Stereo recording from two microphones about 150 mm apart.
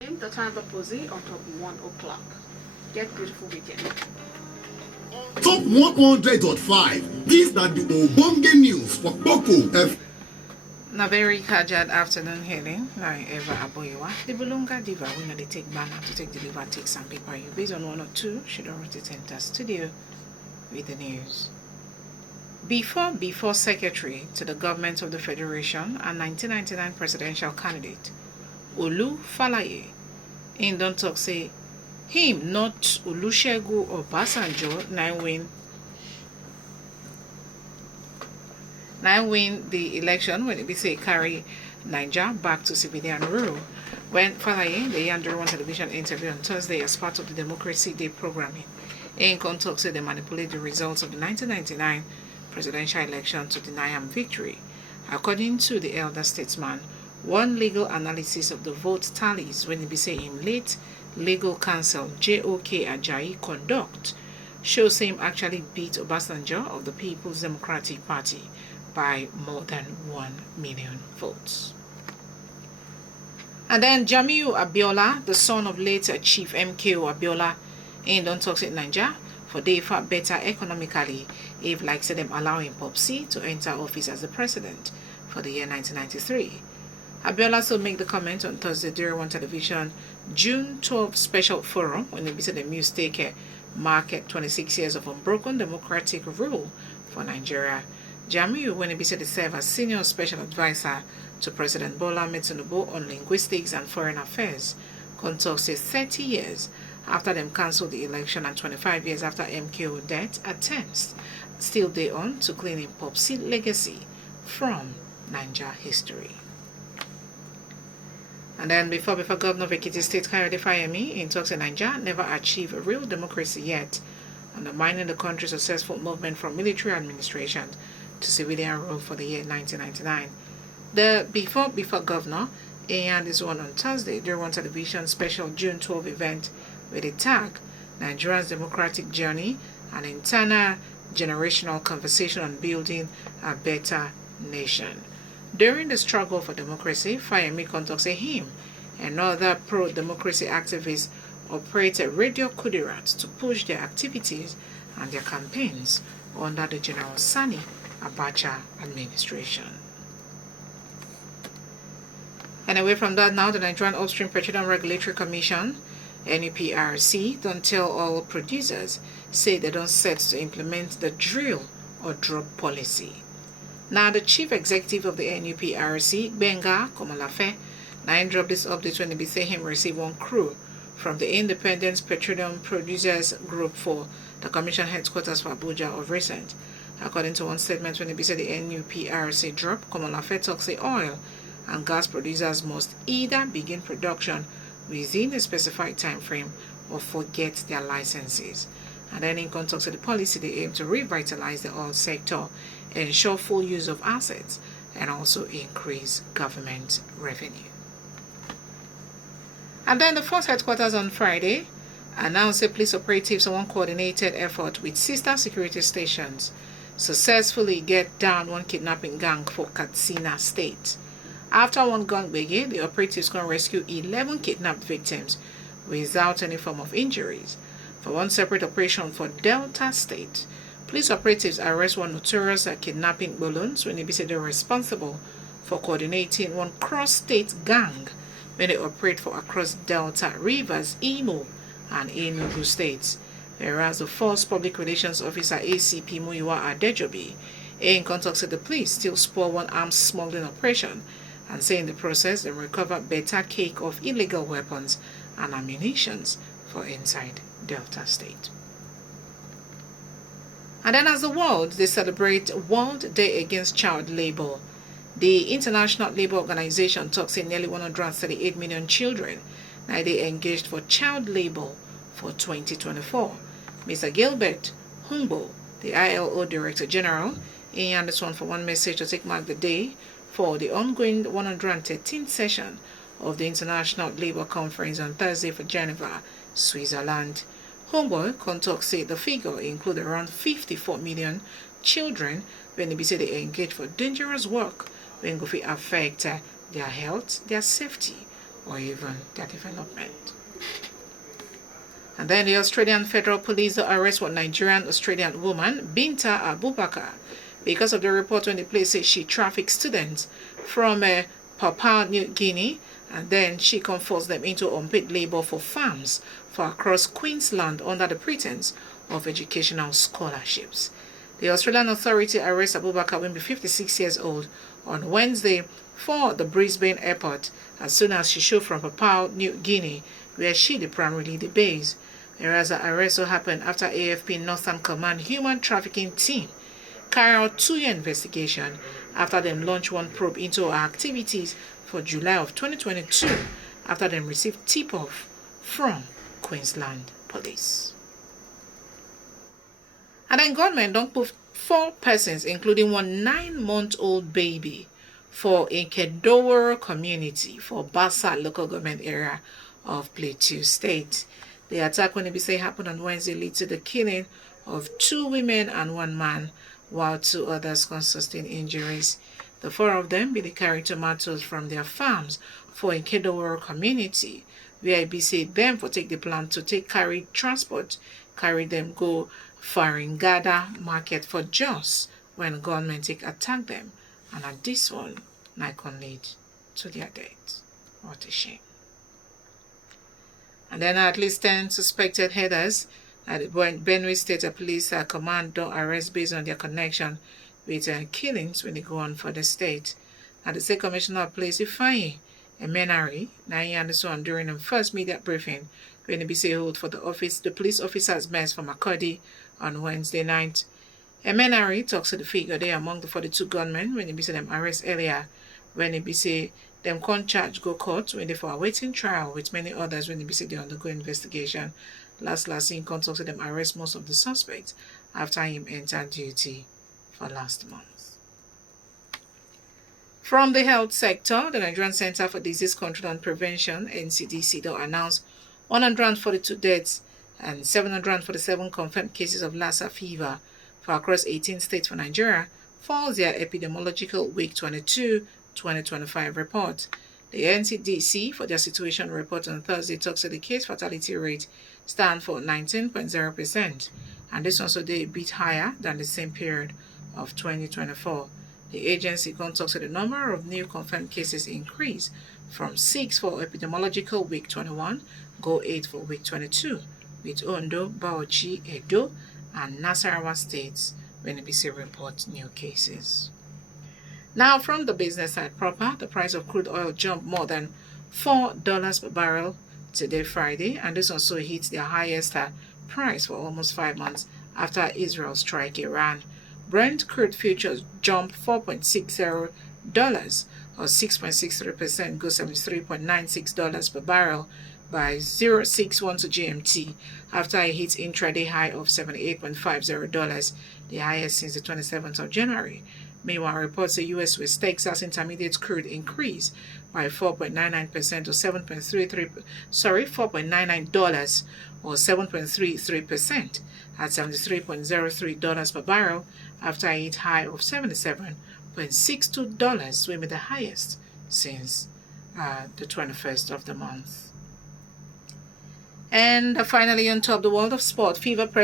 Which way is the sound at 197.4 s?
50° right (ahead or behind).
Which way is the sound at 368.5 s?
45° right (ahead or behind).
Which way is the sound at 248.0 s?
50° right (ahead or behind).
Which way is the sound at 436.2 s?
50° right (ahead or behind).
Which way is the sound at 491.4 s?
50° right (ahead or behind).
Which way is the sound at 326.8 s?
5° left (ahead or behind).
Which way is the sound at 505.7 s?
45° right (ahead or behind).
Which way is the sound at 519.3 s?
45° right (ahead or behind).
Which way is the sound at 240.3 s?
45° right (ahead or behind).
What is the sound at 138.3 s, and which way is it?
Speech, 50° right (ahead or behind).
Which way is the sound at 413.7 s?
50° right (ahead or behind).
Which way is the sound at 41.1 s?
50° right (ahead or behind).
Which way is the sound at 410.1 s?
50° right (ahead or behind).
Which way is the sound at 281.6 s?
5° left (ahead or behind).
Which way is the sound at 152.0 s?
50° right (ahead or behind).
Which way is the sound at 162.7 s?
50° right (ahead or behind).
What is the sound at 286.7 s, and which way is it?
Speech, 50° right (ahead or behind).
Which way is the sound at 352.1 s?
55° right (ahead or behind).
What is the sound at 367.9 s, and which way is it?
Speech, 50° right (ahead or behind).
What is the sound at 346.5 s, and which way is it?
Speech, 5° left (ahead or behind).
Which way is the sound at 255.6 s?
5° left (ahead or behind).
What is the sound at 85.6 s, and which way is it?
Speech, 5° left (ahead or behind).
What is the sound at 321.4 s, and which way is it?
Speech, 50° right (ahead or behind).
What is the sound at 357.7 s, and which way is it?
A woman's voice, 20° right (ahead or behind).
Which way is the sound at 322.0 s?
50° right (ahead or behind).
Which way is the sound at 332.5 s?
55° right (ahead or behind).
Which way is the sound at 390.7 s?
45° right (ahead or behind).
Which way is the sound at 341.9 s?
50° right (ahead or behind).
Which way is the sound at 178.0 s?
50° right (ahead or behind).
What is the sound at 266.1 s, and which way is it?
Speech, 45° right (ahead or behind).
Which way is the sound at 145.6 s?
50° right (ahead or behind).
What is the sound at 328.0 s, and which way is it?
Speech, 50° right (ahead or behind).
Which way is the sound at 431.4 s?
50° right (ahead or behind).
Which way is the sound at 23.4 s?
55° right (ahead or behind).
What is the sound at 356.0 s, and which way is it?
Speech, 45° right (ahead or behind).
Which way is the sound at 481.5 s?
50° right (ahead or behind).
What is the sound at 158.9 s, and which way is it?
Speech, 45° right (ahead or behind).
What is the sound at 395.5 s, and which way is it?
Speech, 45° right (ahead or behind).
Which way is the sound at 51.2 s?
5° left (ahead or behind).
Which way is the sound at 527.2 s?
50° right (ahead or behind).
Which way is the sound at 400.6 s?
50° right (ahead or behind).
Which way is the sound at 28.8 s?
50° right (ahead or behind).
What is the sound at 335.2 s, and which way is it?
Speech, 50° right (ahead or behind).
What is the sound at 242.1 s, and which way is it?
Speech, 45° right (ahead or behind).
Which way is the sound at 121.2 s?
55° right (ahead or behind).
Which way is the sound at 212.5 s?
50° right (ahead or behind).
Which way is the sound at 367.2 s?
50° right (ahead or behind).